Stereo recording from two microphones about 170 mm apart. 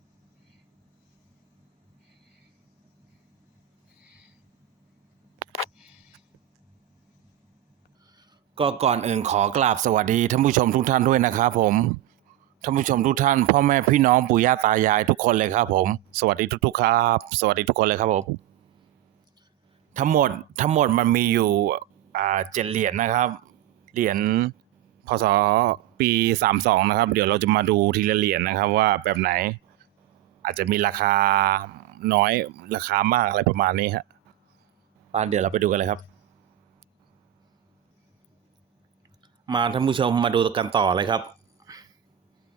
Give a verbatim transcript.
ก็ก่อนอื่นขอกราบสวัสดีท่านผู้ชมทุกท่านด้วยนะครับผมท่านผู้ชมทุกท่านพ่อแม่พี่น้องปู่ย่าตายายทุกคนเลยครับผมสวัสดีทุกๆครับสวัสดีทุกคนเลยครับผมทั้งหมดทั้งหมดมันมีอยู่อ่าเจ็ดเหรียญนะครับเหรียญพศปีสามสิบสองนะครับเดี๋ยวเราจะมาดูทีละเหรียญนะครับว่าแบบไหนอาจจะมีราคาน้อยราคามากอะไรประมาณนี้ฮะเดี๋ยวเราไปดูกันเลยครับมาท่านผู้ชมมาดูกันต่อเลยครับ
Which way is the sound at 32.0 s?
70° right (ahead or behind).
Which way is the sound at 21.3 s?
65° right (ahead or behind).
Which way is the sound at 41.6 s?
20° right (ahead or behind).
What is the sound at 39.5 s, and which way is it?
Speech, 30° right (ahead or behind).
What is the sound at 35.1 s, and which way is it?
Speech, 40° right (ahead or behind).